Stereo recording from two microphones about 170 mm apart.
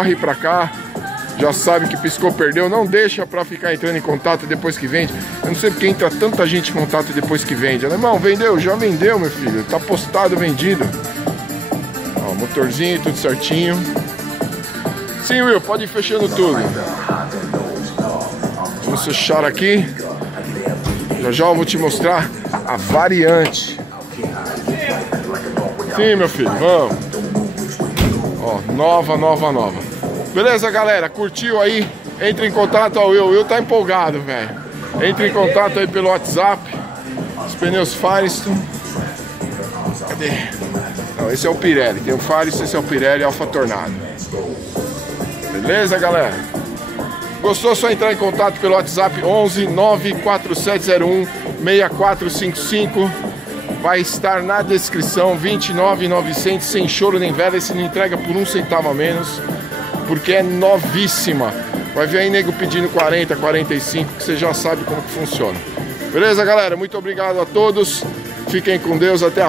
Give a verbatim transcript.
corre pra cá. Já sabe que piscou, perdeu. Não deixa pra ficar entrando em contato depois que vende. Eu não sei porque entra tanta gente em contato depois que vende. Alemão, vendeu? Já vendeu, meu filho. Tá postado, vendido. Ó, motorzinho, tudo certinho. Sim, Will, pode ir fechando tudo. Vamos fechar aqui. Já já eu vou te mostrar a variante. Sim, meu filho, vamos. Ó, nova, nova, nova. Beleza, galera? Curtiu aí? Entre em contato, ó, o Will. O Will tá empolgado, velho. Entre em contato aí pelo WhatsApp. Os pneus Firestone. Cadê? Não, esse é o Pirelli. Tem o Firestone, esse é o Pirelli Alfa Tornado. Beleza, galera? Gostou? É só entrar em contato pelo WhatsApp onze nove quatro sete zero um seis quatro cinco cinco. Vai estar na descrição. Vinte e nove mil e novecentos, sem choro nem vela. Esse não entrega por um centavo a menos, porque é novíssima. Vai vir aí nego pedindo quarenta, quarenta e cinco, que você já sabe como que funciona. Beleza, galera? Muito obrigado a todos. Fiquem com Deus. Até a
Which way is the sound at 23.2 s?
20° left (ahead or behind).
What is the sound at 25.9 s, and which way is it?
Speech, 10° left (ahead or behind).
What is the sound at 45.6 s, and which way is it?
Speech, 10° left (ahead or behind).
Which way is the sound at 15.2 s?
5° left (ahead or behind).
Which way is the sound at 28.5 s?
Centre (ahead or behind).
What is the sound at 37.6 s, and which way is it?
Speech, 5° left (ahead or behind).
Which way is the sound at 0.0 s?
5° left (ahead or behind).